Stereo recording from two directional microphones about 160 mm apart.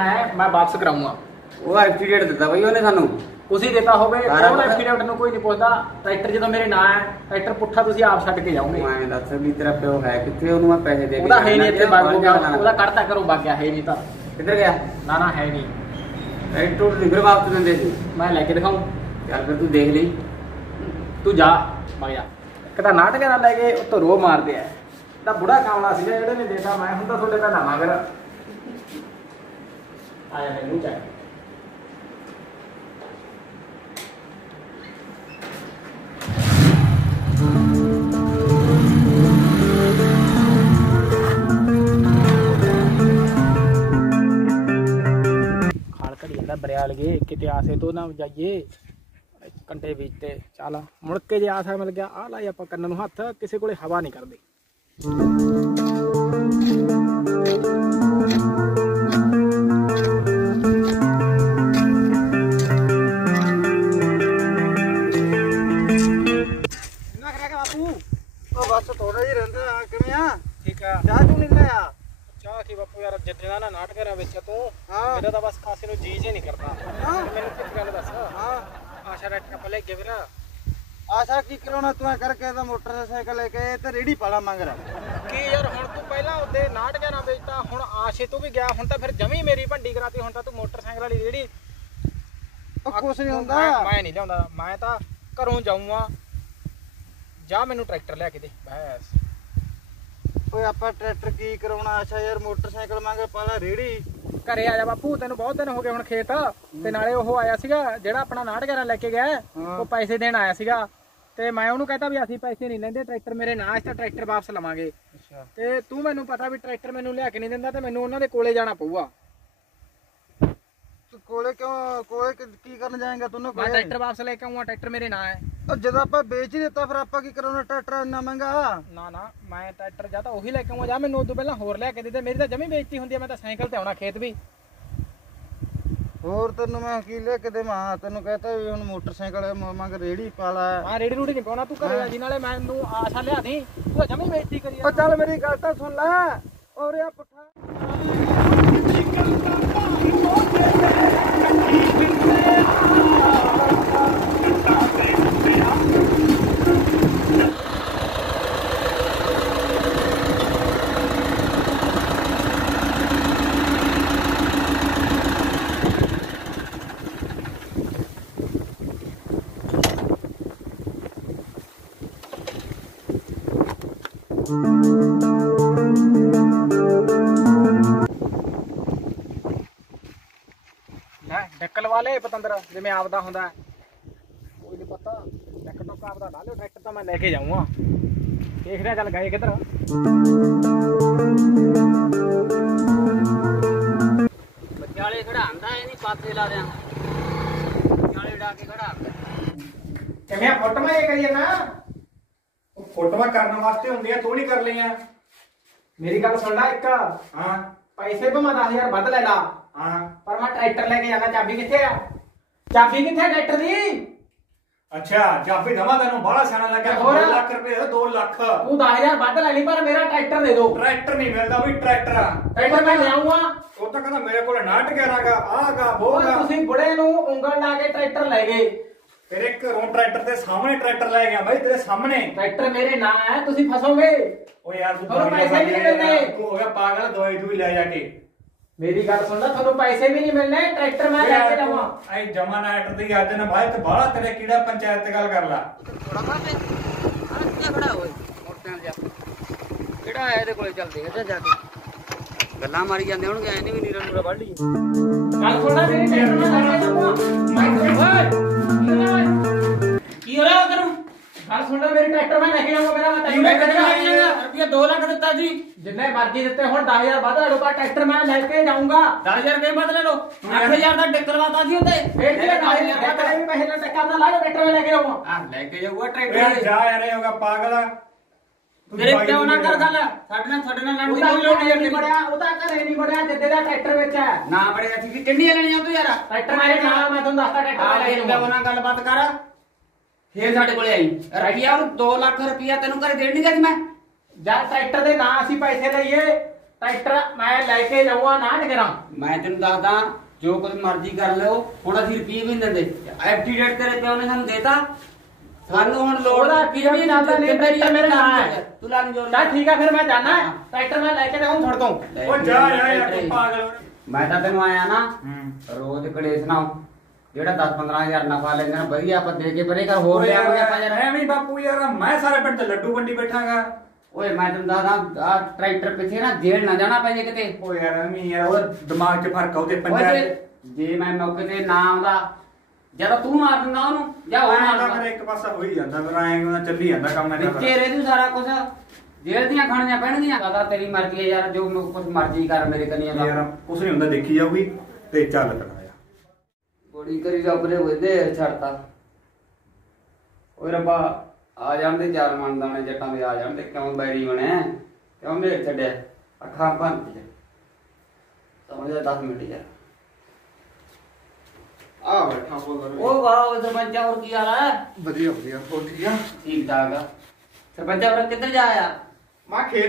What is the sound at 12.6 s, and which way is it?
A woman's voice, 5° left (ahead or behind).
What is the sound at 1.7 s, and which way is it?
A man's voice, 15° right (ahead or behind).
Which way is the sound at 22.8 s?
5° right (ahead or behind).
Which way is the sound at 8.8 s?
15° right (ahead or behind).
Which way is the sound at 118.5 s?
5° left (ahead or behind).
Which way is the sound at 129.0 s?
40° left (ahead or behind).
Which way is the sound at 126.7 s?
25° left (ahead or behind).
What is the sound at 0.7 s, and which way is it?
A woman's voice, 5° left (ahead or behind).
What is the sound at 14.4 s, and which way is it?
A man's voice, 15° right (ahead or behind).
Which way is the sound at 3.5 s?
10° left (ahead or behind).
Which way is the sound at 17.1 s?
15° right (ahead or behind).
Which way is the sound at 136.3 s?
5° right (ahead or behind).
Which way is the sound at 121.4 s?
20° left (ahead or behind).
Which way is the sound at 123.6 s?
40° left (ahead or behind).